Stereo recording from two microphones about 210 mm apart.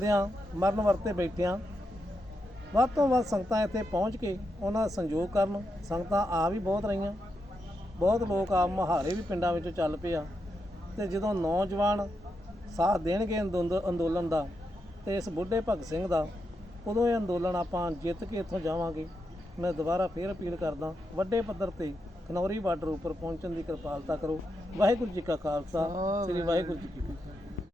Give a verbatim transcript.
ਮਰਨ ਵਰਤੇ ਬੈਠਿਆਂ ਵੱਧ ਤੋਂ ਵੱਧ ਸੰਗਤਾਂ ਇੱਥੇ ਪਹੁੰਚ ਕੇ ਉਹਨਾਂ ਦਾ ਸੰਯੋਗ ਕਰਨ। ਸੰਗਤਾਂ ਆ ਵੀ ਬਹੁਤ ਰਹੀਆਂ, ਬਹੁਤ ਲੋਕ ਆ ਮੁਹਾਰੇ ਵੀ ਪਿੰਡਾਂ ਵਿੱਚੋਂ ਚੱਲ ਪਏ ਆ। ਤੇ ਜਦੋਂ ਨੌਜਵਾਨ ਸਾਥ ਦੇਣਗੇ ਅੰਦੋਲਨ ਦਾ ਤੇ ਇਸ ਬੁੱਢੇ ਭਗਤ ਸਿੰਘ ਦਾ, ਉਦੋਂ ਇਹ ਅੰਦੋਲਨ ਆਪਾਂ ਜਿੱਤ ਕੇ ਇੱਥੋਂ ਜਾਵਾਂਗੇ। ਮੈਂ ਦੁਬਾਰਾ ਫੇਰ ਅਪੀਲ ਕਰਦਾ, ਵੱਡੇ ਪੱਧਰ ਤੇ ਖਨੌਰੀ ਬਾਰਡਰ ਉੱਪਰ ਪਹੁੰਚਣ ਦੀ ਕਿਰਪਾਲਤਾ ਕਰੋ। ਵਾਹਿਗੁਰੂ ਜੀ ਕਾ ਖਾਲਸਾ, ਸ੍ਰੀ ਵਾਹਿਗੁਰੂ ਜੀ ਕੀ ਫਤਿਹ।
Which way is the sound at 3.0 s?
15° right (ahead or behind).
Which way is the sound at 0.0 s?
15° right (ahead or behind).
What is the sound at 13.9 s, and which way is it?
Speech, 15° right (ahead or behind).